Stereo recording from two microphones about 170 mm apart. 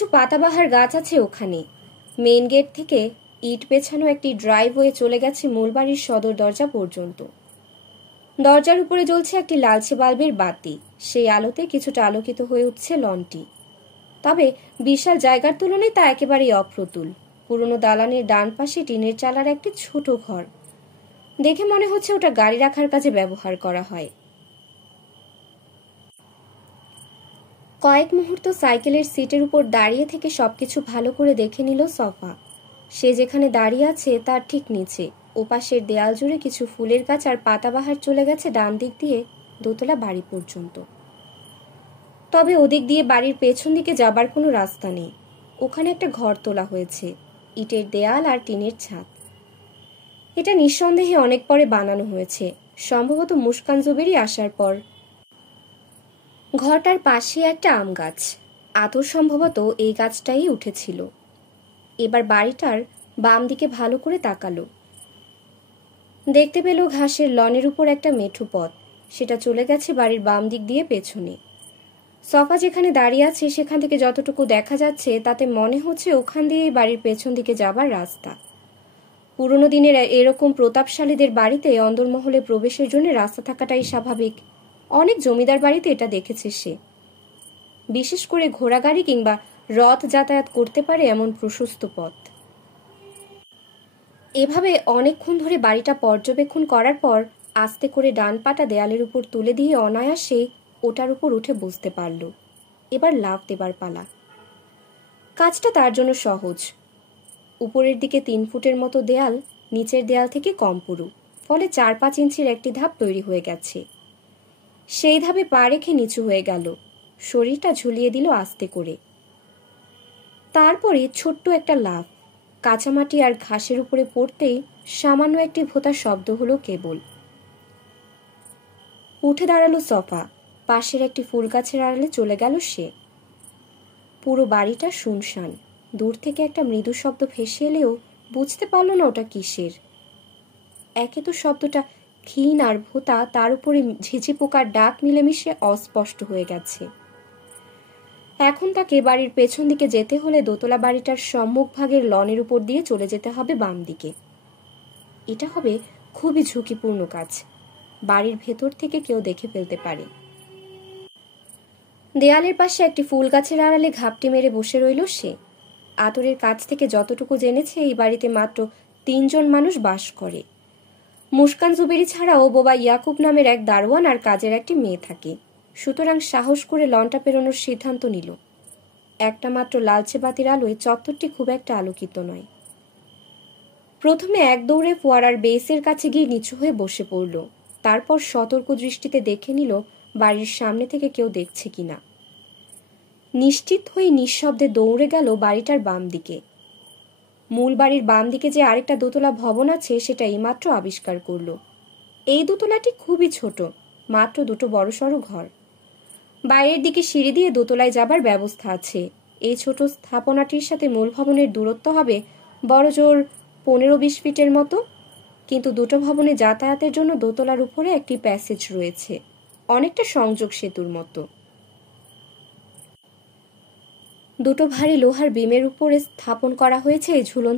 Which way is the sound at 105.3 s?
65° left (ahead or behind).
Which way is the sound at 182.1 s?
65° left (ahead or behind).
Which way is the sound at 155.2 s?
65° left (ahead or behind).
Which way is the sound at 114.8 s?
65° left (ahead or behind).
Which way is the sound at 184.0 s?
65° left (ahead or behind).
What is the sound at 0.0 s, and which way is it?
A woman's voice, 65° left (ahead or behind).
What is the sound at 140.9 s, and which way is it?
A woman's voice, 70° left (ahead or behind).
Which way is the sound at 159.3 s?
65° left (ahead or behind).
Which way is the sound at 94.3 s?
65° left (ahead or behind).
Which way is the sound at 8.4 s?
65° left (ahead or behind).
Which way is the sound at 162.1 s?
65° left (ahead or behind).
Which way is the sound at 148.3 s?
65° left (ahead or behind).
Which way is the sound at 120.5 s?
70° left (ahead or behind).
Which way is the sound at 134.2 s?
65° left (ahead or behind).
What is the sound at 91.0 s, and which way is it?
Speech, 65° left (ahead or behind).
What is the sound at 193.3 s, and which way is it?
A woman's voice, 65° left (ahead or behind).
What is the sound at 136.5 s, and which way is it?
Speech, 65° left (ahead or behind).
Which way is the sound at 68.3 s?
65° left (ahead or behind).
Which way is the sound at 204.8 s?
65° left (ahead or behind).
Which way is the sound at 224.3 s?
70° left (ahead or behind).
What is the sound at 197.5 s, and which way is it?
A woman's voice, 65° left (ahead or behind).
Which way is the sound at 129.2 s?
70° left (ahead or behind).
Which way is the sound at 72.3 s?
65° left (ahead or behind).